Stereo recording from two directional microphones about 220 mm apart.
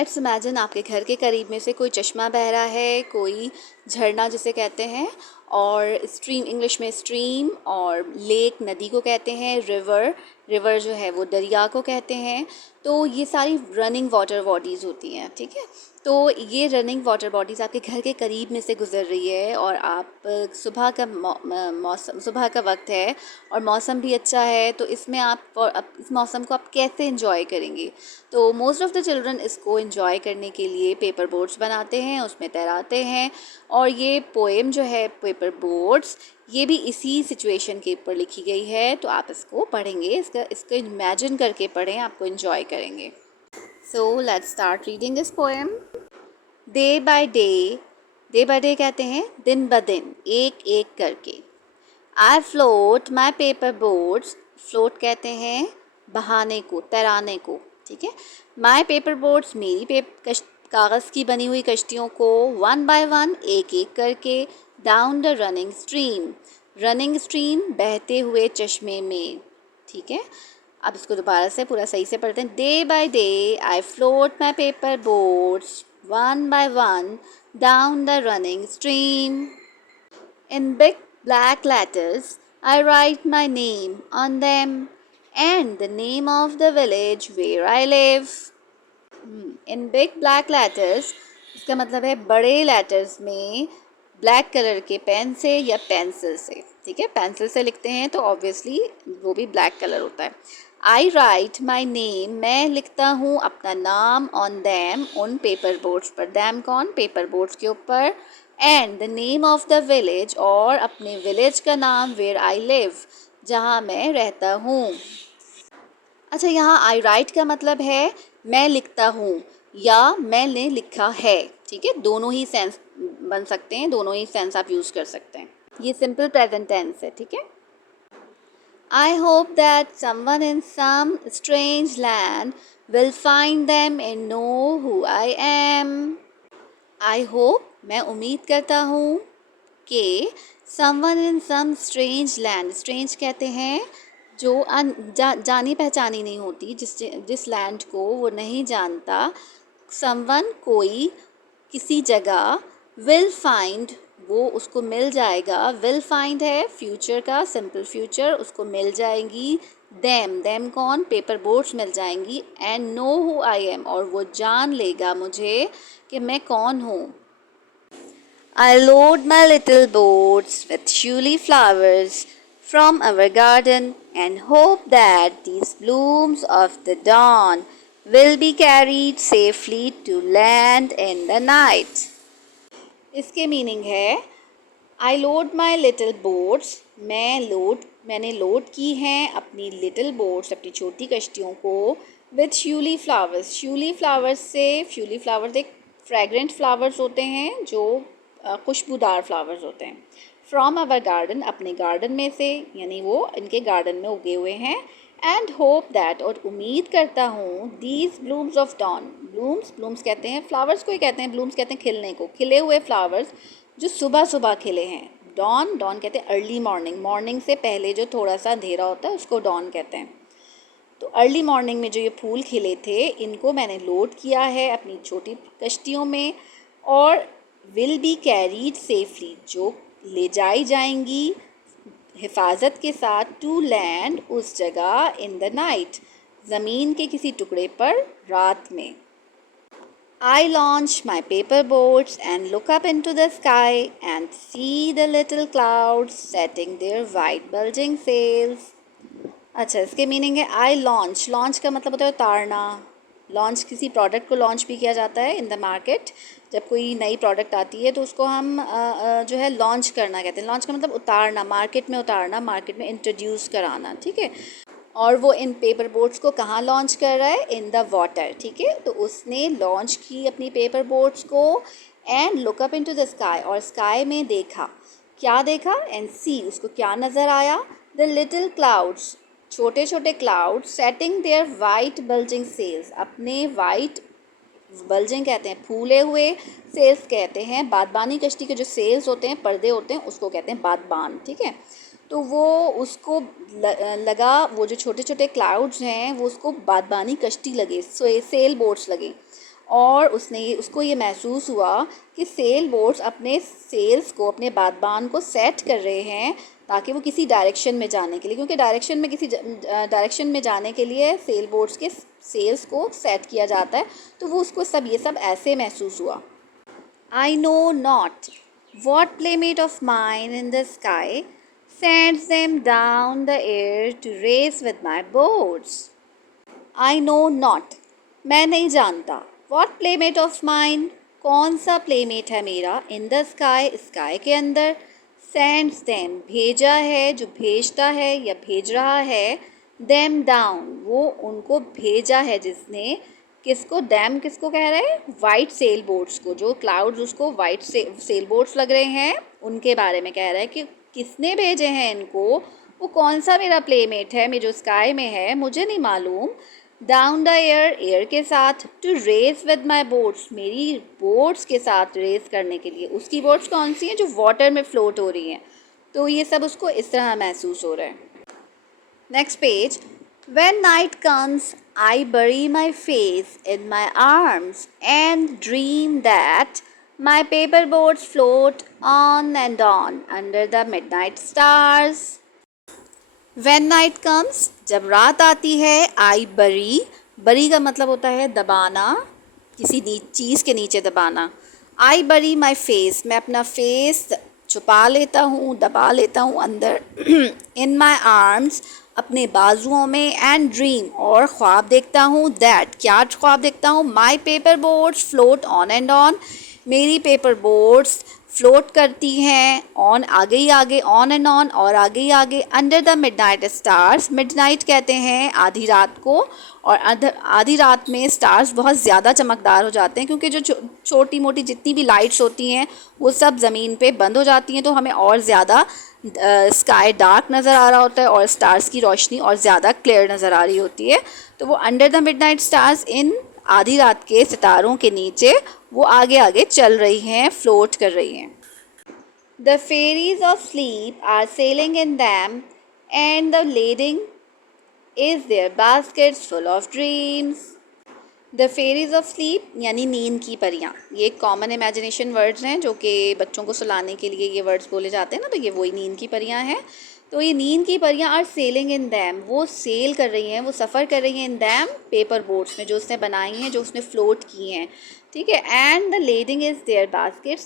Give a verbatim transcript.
Let's imagine आपके घर के करीब में से कोई चश्मा बह रहा है, कोई झरना जिसे कहते हैं, और स्ट्रीम इंग्लिश में स्ट्रीम, और लेक नदी को कहते हैं, रिवर रिवर जो है वो दरिया को कहते हैं। तो ये सारी रनिंग वाटर बॉडीज़ होती हैं, ठीक है। तो ये रनिंग वाटर बॉडीज़ आपके घर के करीब में से गुज़र रही है और आप सुबह का मौसम सुबह का वक्त है और मौसम भी अच्छा है, तो इसमें आप और इस मौसम को आप कैसे एंजॉय करेंगे। तो मोस्ट ऑफ़ द चिल्ड्रन इसको एंजॉय करने के लिए पेपर बोट्स बनाते हैं, उसमें तैराते हैं, और ये पोएम जो है पेपर बोट्स ये भी इसी सिचुएशन के ऊपर लिखी गई है। तो आप इसको पढ़ेंगे, इसका इसको इमेजिन करके पढ़ें, आपको एंजॉय करेंगे। So let's start reading this poem. Day by day, day by day कहते हैं दिन ब दिन, एक एक करके। I float my paper boats, float कहते हैं बहाने को, तैराने को, ठीक है। My paper boats, मेरी पेप कागज़ की बनी हुई कश्तियों को, one by one, एक एक करके, down the running stream, running stream बहते हुए चश्मे में, ठीक है। अब इसको दोबारा से पूरा सही से पढ़ते हैं। Day by day I float my paper boats one by one down the running stream. In big black letters I right my name on them and the name of the village where I live. In big black letters, इसका मतलब है बड़े letters में, black colour के pen से या pencil से, ठीक है। पेंसिल से लिखते हैं तो ऑब्वियसली वो भी ब्लैक कलर होता है। आई राइट माई नेम, मैं लिखता हूँ अपना नाम, ऑन दैम, उन पेपर बोट्स पर, दैम कौन, पेपर बोट्स के ऊपर, and the name of the village, और अपने विलेज का नाम, वेयर आई लिव, जहाँ मैं रहता हूँ। अच्छा, यहाँ आई राइट का मतलब है मैं लिखता हूँ या मैंने लिखा है, ठीक है। दोनों ही सेंस बन सकते हैं, दोनों ही सेंस आप यूज़ कर सकते हैं। ये सिंपल प्रेजेंट टेंस है, ठीक है। I hope that someone in some strange land will find them and know who I am. I hope, मैं उम्मीद करता हूँ कि someone in some strange land, strange कहते हैं जो अन जा, जानी पहचानी नहीं होती, जिस जिस लैंड को वो नहीं जानता। someone कोई, किसी जगह, will find वो उसको मिल जाएगा, विल फाइंड है फ्यूचर का, सिंपल फ्यूचर, उसको मिल जाएंगी, देम, देम कौन, पेपर बोट्स मिल जाएंगी, and know who I am, और वो जान लेगा मुझे कि मैं कौन हूँ। आई load my little boats with Shuli flowers from our garden and hope that these blooms of the don will be carried safely to land in the night. इसके मीनिंग है आई लोड माई लिटिल बोट्स, मैं load मैंने load की हैं अपनी little boats, अपनी छोटी कश्तियों को, with shiuli flowers, shiuli flowers से, श्यूली फ्लावर्स एक फ्रेगरेंट फ्लावर्स होते हैं जो खुशबूदार फ्लावर्स होते हैं, फ्रॉम आवर गार्डन, अपने गार्डन में से, यानी वो इनके गार्डन में उगे हुए हैं, एंड होप दैट, और उम्मीद करता हूँ, these blooms of dawn, blooms blooms कहते हैं फ्लावर्स को ही कहते हैं, ब्लूम्स कहते हैं खिलने को, खिले हुए फ्लावर्स जो सुबह सुबह खिले हैं। डॉन, डॉन कहते हैं अर्ली मॉर्निंग, मॉर्निंग से पहले जो थोड़ा सा अंधेरा होता है उसको डॉन कहते हैं। तो अर्ली मॉर्निंग में जो ये फूल खिले थे, इनको मैंने लोड किया है अपनी छोटी कश्तियों में, और विल बी कैरीड सेफली, जो ले जाई जाएंगी हिफाजत के साथ, टू लैंड, उस जगह, इन द नाइट, ज़मीन के किसी टुकड़े पर रात में। I launch my paper boats and look up into the sky and see the little clouds setting their white bulging sails. अच्छा, इसके मीनिंग है आई लॉन्च. लॉन्च का मतलब होता है उतारना. लॉन्च किसी प्रोडक्ट को लॉन्च भी किया जाता है इन द मार्केट. जब कोई नई प्रोडक्ट आती है तो उसको हम आ, आ, जो है लॉन्च करना कहते हैं. लॉन्च का मतलब उतारना, मार्केट में उतारना, मार्केट में इंट्रोड्यूस कराना. ठीक है. और वो इन पेपर बोट्स को कहाँ लॉन्च कर रहा है? In the water. ठीक है. तो उसने लॉन्च की अपनी पेपर बोट्स को and look up into the sky. और स्काई में देखा. क्या देखा? एंड सी, उसको क्या नज़र आया? द लिटिल क्लाउड्स, छोटे छोटे clouds setting their white bulging sales. अपने वाइट, बल्जिंग कहते हैं फूले हुए, सेल्स कहते हैं बादबानी कश्ती के जो सेल्स होते हैं, पर्दे होते हैं, उसको कहते हैं बादबान. ठीक है. तो वो उसको लगा, वो जो छोटे छोटे क्लाउड्स हैं वो उसको बादबानी कश्ती लगे, सेल बोट्स लगे. और उसने उसको ये महसूस हुआ कि सेल बोट्स अपने सेल्स को, अपने बादबान को सेट कर रहे हैं ताकि वो किसी डायरेक्शन में जाने के लिए, क्योंकि डायरेक्शन में किसी डायरेक्शन में जाने के लिए सेल बोट्स के सेल्स को सेट किया जाता है. तो वो उसको सब ये सब ऐसे महसूस हुआ. I know not what playmate of mine in the sky sends them down the air to race with my boats. I know not, मैं नहीं जानता. What playmate of mine, कौन सा playmate है मेरा, in the sky, sky के अंदर, sends them, भेजा है, जो भेजता है या भेज रहा है, them down, वो उनको भेजा है जिसने. किसको? डैम किसको कह रहे हैं? वाइट सेल बोट्स को. जो क्लाउड्स उसको वाइट सेल बोट्स लग रहे हैं उनके बारे में कह रहा है कि किसने भेजे हैं इनको. वो कौन सा मेरा प्लेमेट है, मेरे जो स्काई में है, मुझे नहीं मालूम. डाउन द एयर, एयर के साथ. To race with my boats, मेरी बोट्स के साथ रेस करने के लिए. उसकी बोट्स कौन सी हैं? जो वाटर में फ्लोट हो रही हैं. तो ये सब उसको इस तरह महसूस हो रहा है. Next page. When night comes I बरी my face in my arms and dream that my paper boats float on and on under the midnight stars. When night comes, जब रात आती है, I bury, bury का मतलब होता है दबाना, किसी चीज़ के नीचे दबाना. I bury my face, मैं अपना फेस छुपा लेता हूँ, दबा लेता हूँ अंदर. In my arms, अपने बाजुओं में. एंड ड्रीम, और ख्वाब देखता हूँ. दैट, क्या ख्वाब देखता हूँ? माई paper boats float on and on, मेरी पेपर बोट्स फ्लोट करती हैं ऑन, आगे ही आगे, ऑन एंड ऑन, और आगे ही आगे. Under the midnight stars, midnight कहते हैं आधी रात को, और आधी रात में स्टार्स बहुत ज़्यादा चमकदार हो जाते हैं क्योंकि जो छोटी मोटी जितनी भी लाइट्स होती हैं वो सब ज़मीन पे बंद हो जाती हैं. तो हमें और ज़्यादा स्काई डार्क नज़र आ रहा होता है और स्टार्स की रोशनी और ज़्यादा क्लियर नज़र आ रही होती है. तो वो अंडर द मिडनाइट स्टार्स, इन आधी रात के सितारों के नीचे वो आगे आगे चल रही हैं, फ्लोट कर रही हैं. The fairies of sleep are selling in them and the lending is there baskets full of dreams. The fairies of sleep यानी नींद की परियाँ. ये कॉमन इमेजिनेशन वर्ड्स हैं जो कि बच्चों को सुलाने के लिए ये वर्ड्स बोले जाते हैं ना. तो ये वही नींद की परियाँ हैं. तो ये नींद की परियाँ आर सेलिंग इन दैम, वो सेल कर रही हैं, वो सफ़र कर रही हैं इन दैम, पेपर बोट्स में जो उसने बनाई हैं, जो उसने फ्लोट की हैं. ठीक है. And the lending is there baskets,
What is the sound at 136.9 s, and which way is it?
A woman's voice, 30° left (ahead or behind).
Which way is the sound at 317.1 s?
35° left (ahead or behind).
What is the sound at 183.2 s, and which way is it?
Speech, 30° left (ahead or behind).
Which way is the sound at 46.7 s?
30° left (ahead or behind).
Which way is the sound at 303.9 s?
25° left (ahead or behind).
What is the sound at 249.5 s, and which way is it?
A woman's voice, 35° left (ahead or behind).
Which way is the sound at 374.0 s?
30° left (ahead or behind).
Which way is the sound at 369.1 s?
30° left (ahead or behind).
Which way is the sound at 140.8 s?
30° left (ahead or behind).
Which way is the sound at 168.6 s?
45° left (ahead or behind).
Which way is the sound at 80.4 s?
35° left (ahead or behind).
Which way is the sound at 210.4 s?
25° left (ahead or behind).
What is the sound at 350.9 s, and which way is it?
A woman's voice, 35° left (ahead or behind).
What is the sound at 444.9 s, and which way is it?
Speech, 35° left (ahead or behind).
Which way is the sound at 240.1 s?
30° left (ahead or behind).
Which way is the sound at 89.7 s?
30° left (ahead or behind).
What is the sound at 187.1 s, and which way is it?
A woman's voice, 30° left (ahead or behind).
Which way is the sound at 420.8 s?
35° left (ahead or behind).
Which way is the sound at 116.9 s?
30° left (ahead or behind).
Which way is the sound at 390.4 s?
40° left (ahead or behind).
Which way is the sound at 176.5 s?
40° left (ahead or behind).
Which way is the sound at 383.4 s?
40° left (ahead or behind).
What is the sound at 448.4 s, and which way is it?
Speech, 30° left (ahead or behind).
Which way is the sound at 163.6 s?
25° left (ahead or behind).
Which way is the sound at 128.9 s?
30° left (ahead or behind).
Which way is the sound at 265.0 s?
25° left (ahead or behind).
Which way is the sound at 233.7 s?
30° left (ahead or behind).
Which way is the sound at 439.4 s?
30° left (ahead or behind).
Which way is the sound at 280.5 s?
25° left (ahead or behind).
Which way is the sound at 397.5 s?
40° left (ahead or behind).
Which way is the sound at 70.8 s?
30° left (ahead or behind).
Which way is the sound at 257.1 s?
35° left (ahead or behind).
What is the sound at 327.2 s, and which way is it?
A woman's voice, 25° left (ahead or behind).